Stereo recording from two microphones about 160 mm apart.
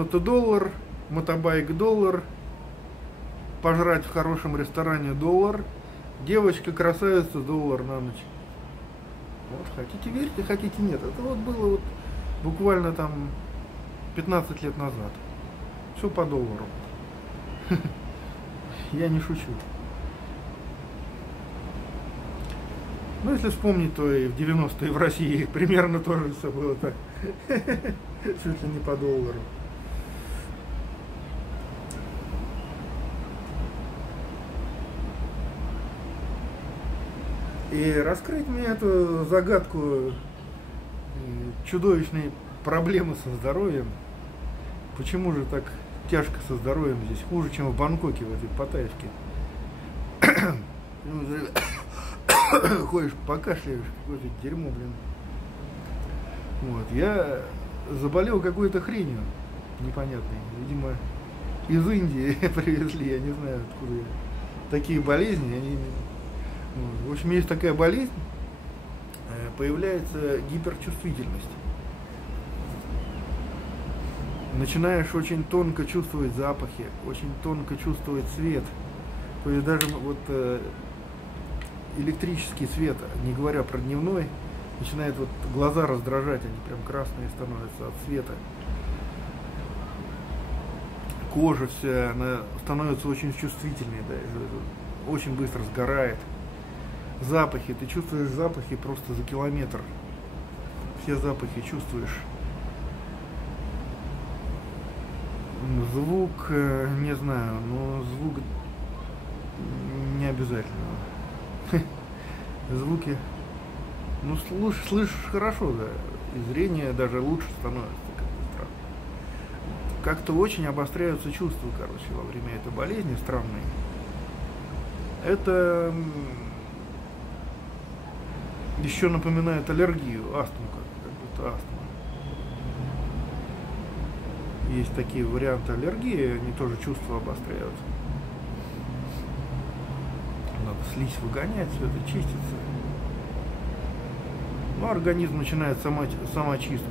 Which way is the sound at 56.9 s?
5° right (ahead or behind).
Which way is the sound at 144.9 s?
10° right (ahead or behind).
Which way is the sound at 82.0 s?
10° right (ahead or behind).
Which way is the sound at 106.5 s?
10° right (ahead or behind).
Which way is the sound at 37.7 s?
15° right (ahead or behind).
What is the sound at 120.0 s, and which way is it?
Speech, 10° right (ahead or behind).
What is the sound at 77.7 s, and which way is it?
Speech, 10° right (ahead or behind).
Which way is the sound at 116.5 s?
5° right (ahead or behind).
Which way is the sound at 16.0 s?
5° right (ahead or behind).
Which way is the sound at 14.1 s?
5° right (ahead or behind).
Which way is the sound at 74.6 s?
10° right (ahead or behind).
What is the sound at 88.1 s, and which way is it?
A man's voice, 10° right (ahead or behind).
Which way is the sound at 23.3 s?
15° right (ahead or behind).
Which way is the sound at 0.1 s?
10° right (ahead or behind).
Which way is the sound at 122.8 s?
5° right (ahead or behind).